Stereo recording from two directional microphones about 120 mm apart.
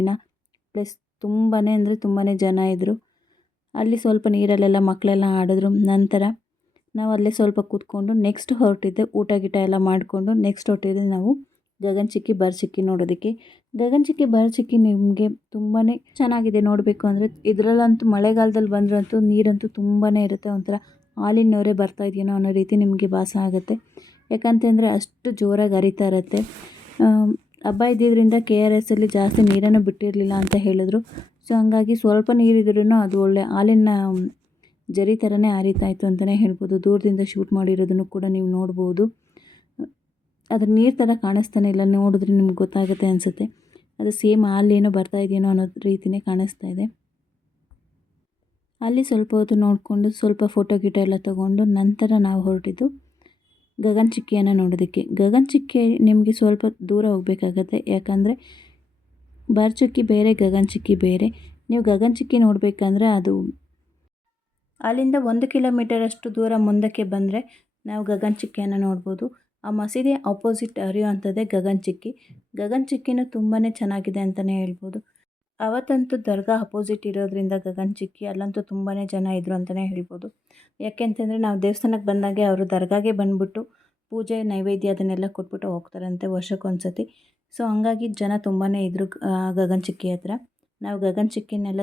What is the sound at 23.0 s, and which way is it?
Speech, 35° left (ahead or behind).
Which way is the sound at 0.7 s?
30° left (ahead or behind).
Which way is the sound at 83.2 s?
Centre (ahead or behind).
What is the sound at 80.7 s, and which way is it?
Speech, 10° left (ahead or behind).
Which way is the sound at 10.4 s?
30° left (ahead or behind).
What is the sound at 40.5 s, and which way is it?
Speech, 35° left (ahead or behind).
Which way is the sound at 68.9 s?
5° left (ahead or behind).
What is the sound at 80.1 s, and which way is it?
Speech, centre (ahead or behind).